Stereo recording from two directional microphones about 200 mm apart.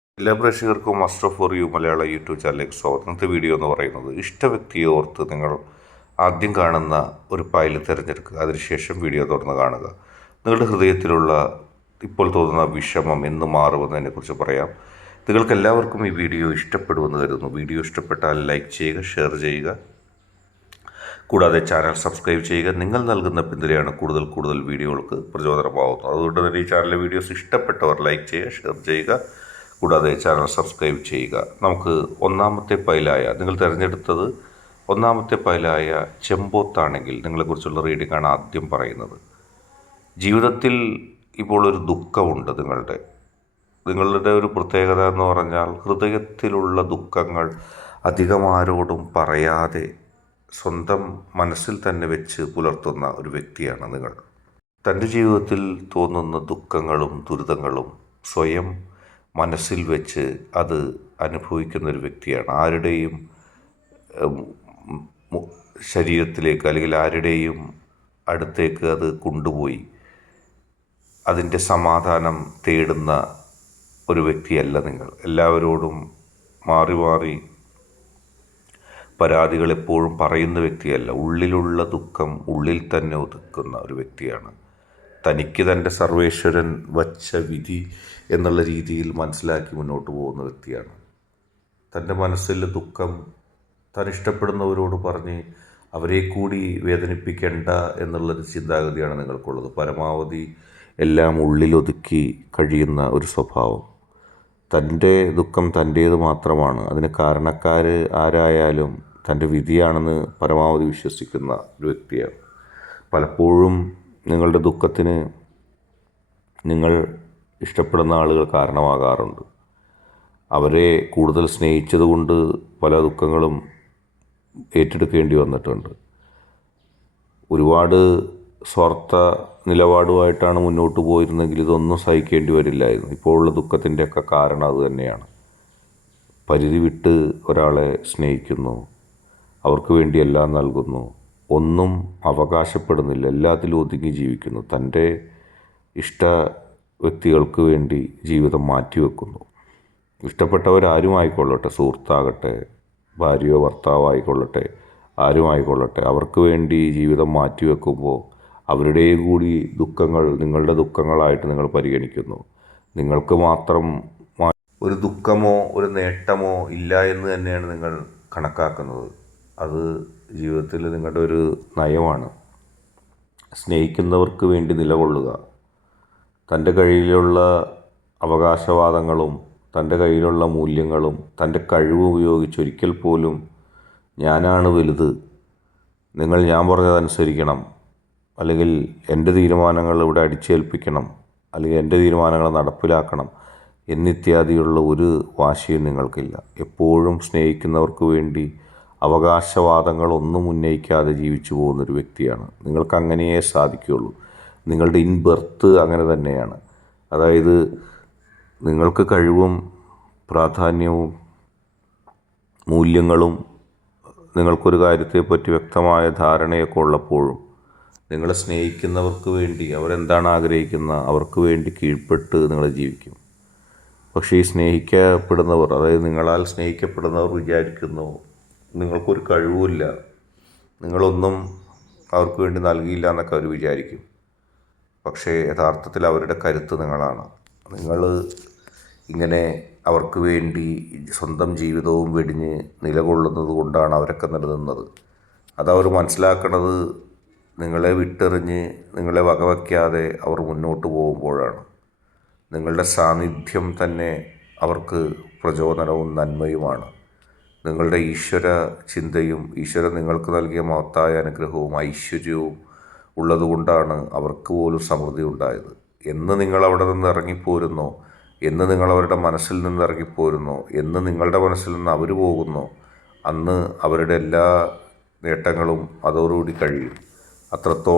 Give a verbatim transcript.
എല്ലാ പ്രേക്ഷകർക്കും master for you Malayala YouTube ചാനലിലേക്ക് സ്വാഗതം. ഇന്നത്തെ വീഡിയോ എന്ന് പറയുന്നത് ഇഷ്ടവ്യക്തിയെ ഓർത്ത് നിങ്ങൾ ആദ്യം കാണുന്ന ഒരു ഫയൽ തിരഞ്ഞെടുക്കുക, അതിനുശേഷം വീഡിയോ തുറന്ന് കാണുക. നിങ്ങളുടെ ഹൃദയത്തിലുള്ള ഇപ്പോൾ തോന്നുന്ന വിഷമം എന്ന് മാറുമെന്നതിനെക്കുറിച്ച് പറയാം. നിങ്ങൾക്ക് എല്ലാവർക്കും ഈ വീഡിയോ ഇഷ്ടപ്പെടുമെന്ന് കരുതുന്നു. വീഡിയോ ഇഷ്ടപ്പെട്ടാൽ ലൈക്ക് ചെയ്യുക, ഷെയർ ചെയ്യുക, കൂടാതെ ചാനൽ സബ്സ്ക്രൈബ് ചെയ്യുക. നിങ്ങൾ നൽകുന്ന പിന്തുണയാണ് കൂടുതൽ കൂടുതൽ വീഡിയോകൾക്ക് പ്രചോദനമാകുന്നത്. അതുകൊണ്ട് തന്നെ ഈ ചാനലിലെ വീഡിയോസ് ഇഷ്ടപ്പെട്ടവർ ലൈക്ക് ചെയ്യുക, ഷെയർ ചെയ്യുക, കൂടാതെ ചാനൽ സബ്സ്ക്രൈബ് ചെയ്യുക. നമുക്ക് ഒന്നാമത്തെ ഫയലായ നിങ്ങൾ തിരഞ്ഞെടുത്തത് ഒന്നാമത്തെ ഫയലായ ചെമ്പോത്താണെങ്കിൽ നിങ്ങളെക്കുറിച്ചുള്ള റീഡിംഗാണ് ആദ്യം പറയുന്നത്. ജീവിതത്തിൽ ഇപ്പോൾ ഒരു ദുഃഖമുണ്ട്. നിങ്ങളുടെ നിങ്ങളുടെ ഒരു പ്രത്യേകത എന്ന് പറഞ്ഞാൽ ഹൃദയത്തിലുള്ള ദുഃഖങ്ങൾ അധികം ആരോടും പറയാതെ സ്വന്തം മനസ്സിൽ തന്നെ വെച്ച് പുലർത്തുന്ന ഒരു വ്യക്തിയാണ് നിങ്ങൾ. തൻ്റെ ജീവിതത്തിൽ തോന്നുന്ന ദുഃഖങ്ങളും ദുരിതങ്ങളും സ്വയം മനസ്സിൽ വെച്ച് അത് അനുഭവിക്കുന്ന ഒരു വ്യക്തിയാണ്. ആരുടെയും ശരീരത്തിലേക്ക് അല്ലെങ്കിൽ ആരുടെയും അടുത്തേക്ക് അത് കൊണ്ടുപോയി അതിൻ്റെ സമാധാനം തേടുന്ന ഒരു വ്യക്തിയല്ല നിങ്ങൾ. എല്ലാവരോടും മാറി മാറി പരാതികൾ എപ്പോഴും പറയുന്ന വ്യക്തിയല്ല. ഉള്ളിലുള്ള ദുഃഖം ഉള്ളിൽ തന്നെ ഒതുക്കുന്ന ഒരു വ്യക്തിയാണ്. തനിക്ക് തൻ്റെ സർവേശ്വരൻ വച്ച വിധി എന്നുള്ള രീതിയിൽ മനസ്സിലാക്കി മുന്നോട്ട് പോകുന്ന വ്യക്തിയാണ്. തൻ്റെ മനസ്സിലെ ദുഃഖം താൻ ഇഷ്ടപ്പെടുന്നവരോട് പറഞ്ഞ് അവരെ കൂടി വേദനിപ്പിക്കേണ്ട എന്നുള്ളൊരു ചിന്താഗതിയാണ് നിങ്ങൾക്കുള്ളത്. പരമാവധി എല്ലാം ഉള്ളിലൊതുക്കി കഴിയുന്ന ഒരു സ്വഭാവം. തൻ്റെ ദുഃഖം തൻ്റേത് മാത്രമാണ്, അതിന് കാരണക്കാർ ആരായാലും തൻ്റെ വിധിയാണെന്ന് പരമാവധി വിശ്വസിക്കുന്ന ഒരു വ്യക്തിയാണ്. പലപ്പോഴും നിങ്ങളുടെ ദുഃഖത്തിന് നിങ്ങൾ ഇഷ്ടപ്പെടുന്ന ആളുകൾ കാരണമാകാറുണ്ട്. അവരെ കൂടുതൽ സ്നേഹിച്ചതുകൊണ്ട് പല ദുഃഖങ്ങളും ഏറ്റെടുക്കേണ്ടി വന്നിട്ടുണ്ട്. ഒരുപാട് സ്വാർത്ഥ നിലപാടുമായിട്ടാണ് മുന്നോട്ട് പോയിരുന്നെങ്കിൽ ഇതൊന്നും സഹിക്കേണ്ടി വരില്ലായിരുന്നു. ഇപ്പോഴുള്ള ദുഃഖത്തിൻ്റെയൊക്കെ കാരണം അതുതന്നെയാണ്. പരിധി വിട്ട് ഒരാളെ സ്നേഹിക്കുന്നു, അവർക്ക് വേണ്ടി എല്ലാം നൽകുന്നു, ഒന്നും അവകാശപ്പെടുന്നില്ല, എല്ലാത്തിലും ഒതുങ്ങി ജീവിക്കുന്നു, തൻ്റെ ഇഷ്ട വ്യക്തികൾക്ക് വേണ്ടി ജീവിതം മാറ്റിവെക്കുന്നു. ഇഷ്ടപ്പെട്ടവരാരും ആയിക്കൊള്ളട്ടെ, സുഹൃത്താകട്ടെ, ഭാര്യയോ ഭർത്താവോ ആയിക്കൊള്ളട്ടെ, ആരും ആയിക്കൊള്ളട്ടെ, അവർക്ക് വേണ്ടി ജീവിതം മാറ്റിവെക്കുമ്പോൾ അവരുടെയും കൂടി ദുഃഖങ്ങൾ നിങ്ങളുടെ ദുഃഖങ്ങളായിട്ട് നിങ്ങൾ പരിഗണിക്കുന്നു. നിങ്ങൾക്ക് മാത്രം ഒരു ദുഃഖമോ ഒരു നേട്ടമോ ഇല്ല എന്ന് തന്നെയാണ് നിങ്ങൾ കണക്കാക്കുന്നത്. അത് ജീവിതത്തിൽ നിങ്ങളുടെ ഒരു നയമാണ്. സ്നേഹിക്കുന്നവർക്ക് വേണ്ടി നിലകൊള്ളുക. തൻ്റെ കയ്യിലുള്ള അവകാശവാദങ്ങളും തൻ്റെ കയ്യിലുള്ള മൂല്യങ്ങളും തൻ്റെ കഴിവ് ഉപയോഗിച്ച് ഒരിക്കൽ പോലും ഞാനാണ് വലുത്, നിങ്ങൾ ഞാൻ പറഞ്ഞതനുസരിക്കണം, അല്ലെങ്കിൽ എൻ്റെ തീരുമാനങ്ങൾ ഇവിടെ അടിച്ചേൽപ്പിക്കണം, അല്ലെങ്കിൽ എൻ്റെ തീരുമാനങ്ങൾ നടപ്പിലാക്കണം എന്നിത്യാദിയുള്ള ഒരു വാശിയും നിങ്ങൾക്കില്ല. എപ്പോഴും സ്നേഹിക്കുന്നവർക്ക് വേണ്ടി അവകാശവാദങ്ങളൊന്നും ഉന്നയിക്കാതെ ജീവിച്ചു പോകുന്നൊരു വ്യക്തിയാണ്. നിങ്ങൾക്ക് അങ്ങനെയേ സാധിക്കുകയുള്ളൂ. നിങ്ങളുടെ ഇൻ ബർത്ത് അങ്ങനെ തന്നെയാണ്. അതായത് നിങ്ങൾക്ക് കഴിവും പ്രാധാന്യവും മൂല്യങ്ങളും നിങ്ങൾക്കൊരു കാര്യത്തെപ്പറ്റി വ്യക്തമായ ധാരണയൊക്കെ ഉള്ളപ്പോഴും നിങ്ങളെ സ്നേഹിക്കുന്നവർക്ക് വേണ്ടി അവരെന്താണ് ആഗ്രഹിക്കുന്ന അവർക്ക് വേണ്ടി കീഴ്പ്പെട്ട് നിങ്ങൾ ജീവിക്കും. പക്ഷേ ഈ സ്നേഹിക്കപ്പെടുന്നവർ, അതായത് നിങ്ങളാൽ സ്നേഹിക്കപ്പെടുന്നവർ വിചാരിക്കുന്നു നിങ്ങൾക്കൊരു കഴിവുമില്ല, നിങ്ങളൊന്നും അവർക്ക് വേണ്ടി നൽകിയില്ല എന്നൊക്കെ അവർ വിചാരിക്കും. പക്ഷേ യഥാർത്ഥത്തിൽ അവരുടെ കരുത്ത് നിങ്ങളാണ്. നിങ്ങൾ ഇങ്ങനെ അവർക്ക് വേണ്ടി സ്വന്തം ജീവിതവും വെടിഞ്ഞ് നിലകൊള്ളുന്നത് കൊണ്ടാണ് അവരൊക്കെ നിലനിന്നത്. അതവർ മനസ്സിലാക്കുന്നത് നിങ്ങളെ വിട്ടെറിഞ്ഞ് നിങ്ങളെ വകവയ്ക്കാതെ അവർ മുന്നോട്ട് പോകുമ്പോഴാണ്. നിങ്ങളുടെ സാന്നിധ്യം തന്നെ അവർക്ക് പ്രചോദനവും നന്മയുമാണ്. നിങ്ങളുടെ ഈശ്വര ചിന്തയും ഈശ്വരൻ നിങ്ങൾക്ക് നൽകിയ മഹത്തായ അനുഗ്രഹവും ഐശ്വര്യവും ഉള്ളതുകൊണ്ടാണ് അവർക്ക് പോലും സമൃദ്ധി ഉണ്ടായത്. എന്ന് നിങ്ങൾ അവിടെ നിന്ന് ഇറങ്ങിപ്പോരുന്നോ, എന്ന് നിങ്ങൾ അവരുടെ മനസ്സിൽ നിന്ന് ഇറങ്ങിപ്പോരുന്നോ, എന്ന് നിങ്ങളുടെ മനസ്സിൽ നിന്ന് അവർ പോകുന്നോ, അന്ന് അവരുടെ എല്ലാ നേട്ടങ്ങളും അതോടുകൂടി കഴിയും. അത്രത്തോളം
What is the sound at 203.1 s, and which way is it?
Speech, 30° left (ahead or behind).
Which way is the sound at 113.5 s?
30° left (ahead or behind).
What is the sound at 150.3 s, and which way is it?
Speech, 40° left (ahead or behind).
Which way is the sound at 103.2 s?
40° left (ahead or behind).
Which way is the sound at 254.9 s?
10° left (ahead or behind).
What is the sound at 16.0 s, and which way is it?
Speech, 40° left (ahead or behind).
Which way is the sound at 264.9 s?
10° left (ahead or behind).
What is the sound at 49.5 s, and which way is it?
Speech, 15° left (ahead or behind).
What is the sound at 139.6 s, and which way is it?
Speech, 40° left (ahead or behind).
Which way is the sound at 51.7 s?
10° left (ahead or behind).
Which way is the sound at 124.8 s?
35° left (ahead or behind).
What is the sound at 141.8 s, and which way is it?
Speech, 40° left (ahead or behind).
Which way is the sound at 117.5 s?
35° left (ahead or behind).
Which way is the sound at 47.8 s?
30° left (ahead or behind).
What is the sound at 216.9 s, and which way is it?
Speech, 15° left (ahead or behind).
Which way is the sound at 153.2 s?
40° left (ahead or behind).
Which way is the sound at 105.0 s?
35° left (ahead or behind).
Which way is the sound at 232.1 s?
15° left (ahead or behind).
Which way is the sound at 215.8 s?
30° left (ahead or behind).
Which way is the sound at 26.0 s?
40° left (ahead or behind).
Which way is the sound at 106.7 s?
20° left (ahead or behind).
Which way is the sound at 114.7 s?
25° left (ahead or behind).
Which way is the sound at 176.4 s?
20° left (ahead or behind).